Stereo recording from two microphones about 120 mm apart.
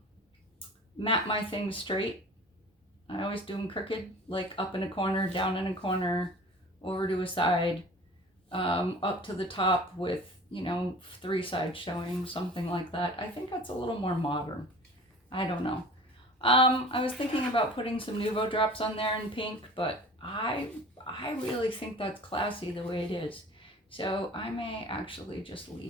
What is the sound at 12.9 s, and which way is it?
Speech, 45° left (ahead or behind).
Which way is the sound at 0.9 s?
45° left (ahead or behind).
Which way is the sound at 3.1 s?
45° left (ahead or behind).